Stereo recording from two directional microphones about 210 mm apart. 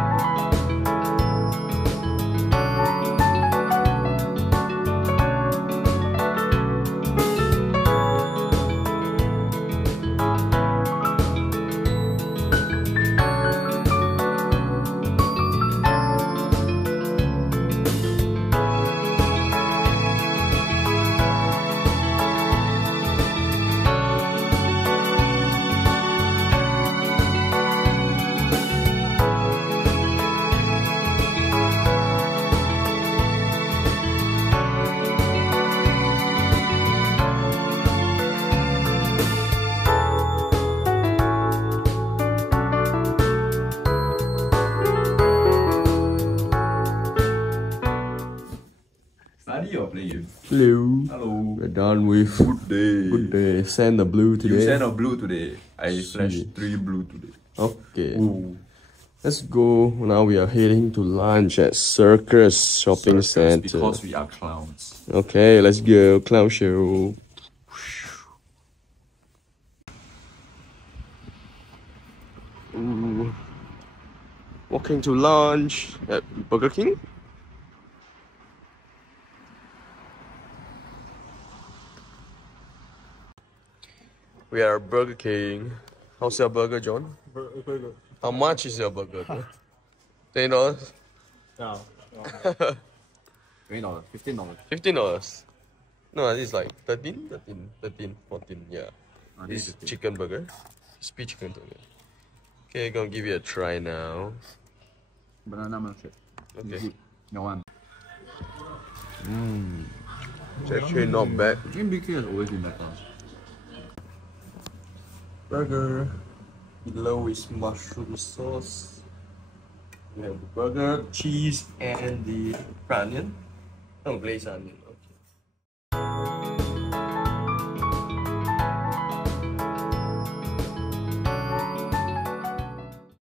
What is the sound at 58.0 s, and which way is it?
Speech, 25° right (ahead or behind).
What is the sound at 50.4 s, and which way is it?
Speech, 30° right (ahead or behind).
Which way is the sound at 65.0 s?
10° right (ahead or behind).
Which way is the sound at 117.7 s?
15° right (ahead or behind).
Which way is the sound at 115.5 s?
5° right (ahead or behind).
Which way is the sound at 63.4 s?
10° right (ahead or behind).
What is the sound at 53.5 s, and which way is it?
Speech, 30° right (ahead or behind).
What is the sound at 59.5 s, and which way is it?
Speech, 30° right (ahead or behind).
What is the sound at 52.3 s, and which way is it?
Speech, centre (ahead or behind).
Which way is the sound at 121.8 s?
5° right (ahead or behind).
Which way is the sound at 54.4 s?
Centre (ahead or behind).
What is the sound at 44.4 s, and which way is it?
Music, centre (ahead or behind).